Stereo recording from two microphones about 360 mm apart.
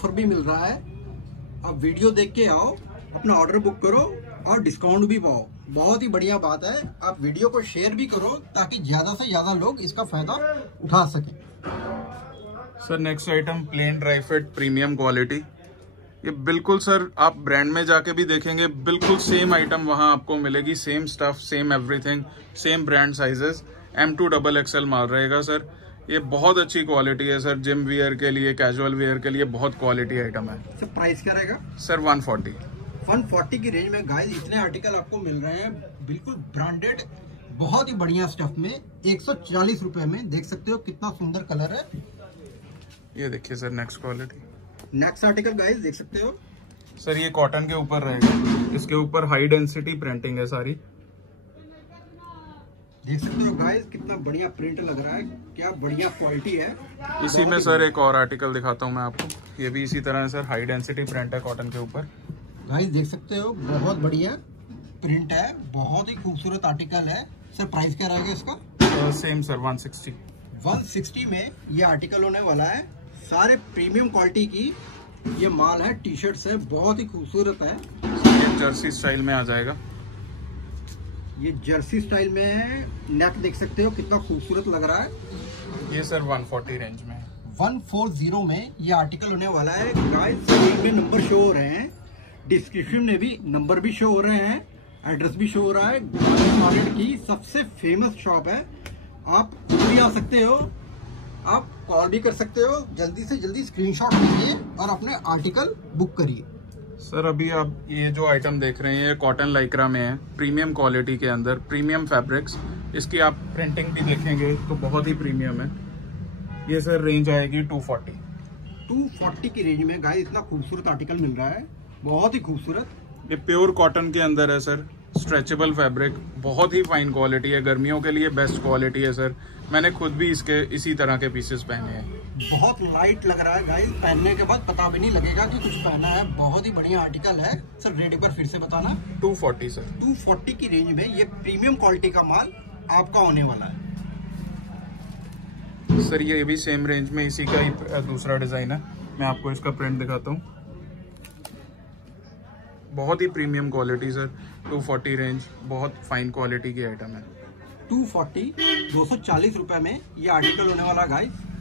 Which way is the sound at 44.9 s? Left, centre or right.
Left.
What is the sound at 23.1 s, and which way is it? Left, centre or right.
Speech, centre.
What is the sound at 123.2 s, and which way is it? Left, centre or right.
A man's voice, centre.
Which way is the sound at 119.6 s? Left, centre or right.
Left.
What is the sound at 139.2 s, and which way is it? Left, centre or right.
Speech, centre.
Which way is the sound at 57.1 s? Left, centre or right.
Centre.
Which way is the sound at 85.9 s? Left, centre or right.
Centre.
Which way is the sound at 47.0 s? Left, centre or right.
Centre.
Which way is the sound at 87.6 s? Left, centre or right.
Centre.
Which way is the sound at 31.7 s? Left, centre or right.
Centre.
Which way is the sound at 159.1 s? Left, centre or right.
Centre.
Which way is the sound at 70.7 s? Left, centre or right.
Centre.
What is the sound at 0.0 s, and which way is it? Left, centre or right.
Speech, centre.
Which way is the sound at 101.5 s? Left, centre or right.
Centre.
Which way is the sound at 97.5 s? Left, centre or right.
Centre.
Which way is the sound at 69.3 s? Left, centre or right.
Centre.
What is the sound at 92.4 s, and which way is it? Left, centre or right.
Speech, centre.